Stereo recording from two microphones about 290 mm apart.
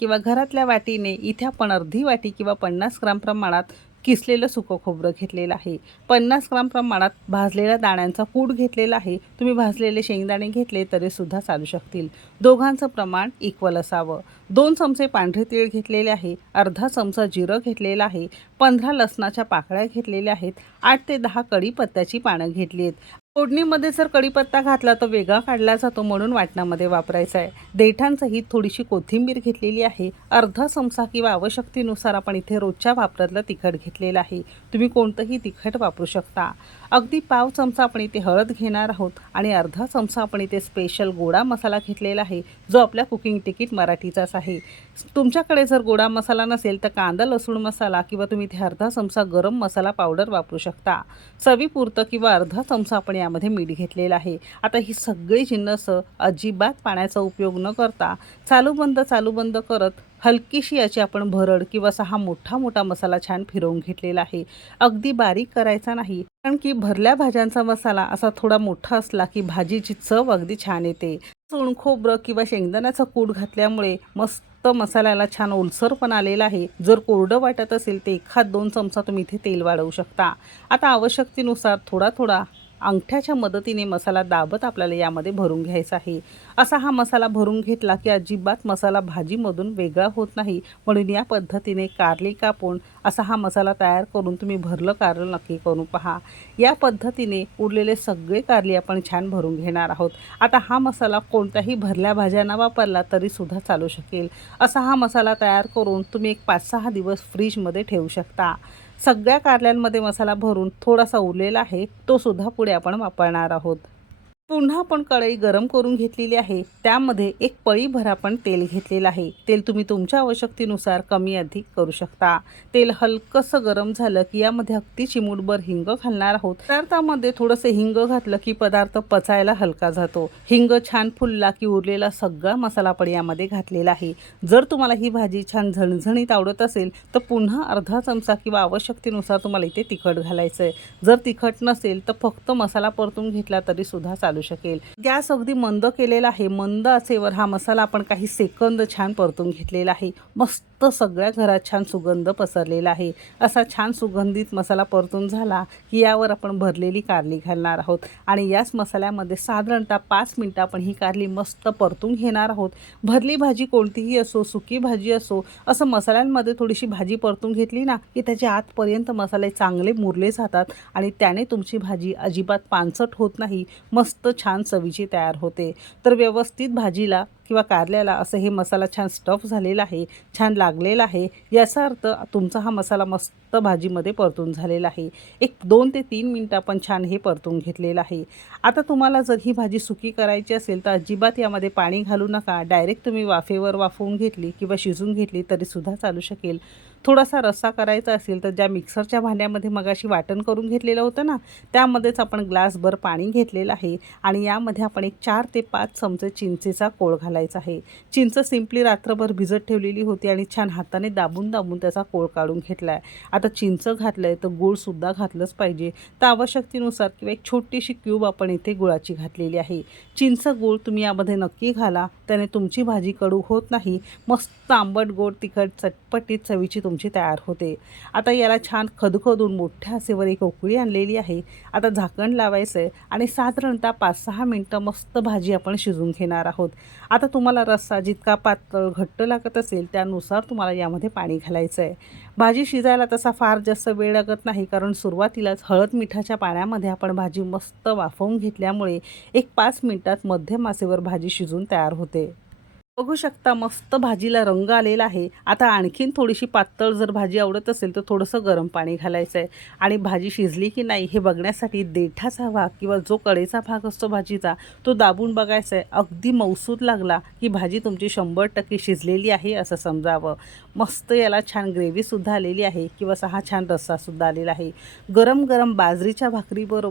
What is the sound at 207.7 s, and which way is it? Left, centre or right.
Speech, centre.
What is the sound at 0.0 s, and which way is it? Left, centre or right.
Speech, centre.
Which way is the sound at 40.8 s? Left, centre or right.
Centre.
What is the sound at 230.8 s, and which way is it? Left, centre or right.
A woman's voice, centre.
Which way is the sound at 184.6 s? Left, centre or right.
Centre.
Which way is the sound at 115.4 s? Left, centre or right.
Centre.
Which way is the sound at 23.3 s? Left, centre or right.
Centre.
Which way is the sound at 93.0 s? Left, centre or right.
Centre.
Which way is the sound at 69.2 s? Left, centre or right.
Centre.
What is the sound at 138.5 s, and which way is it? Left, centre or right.
A woman's voice, centre.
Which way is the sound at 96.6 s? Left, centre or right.
Centre.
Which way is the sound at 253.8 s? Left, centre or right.
Centre.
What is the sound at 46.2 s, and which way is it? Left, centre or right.
Speech, centre.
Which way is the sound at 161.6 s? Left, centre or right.
Centre.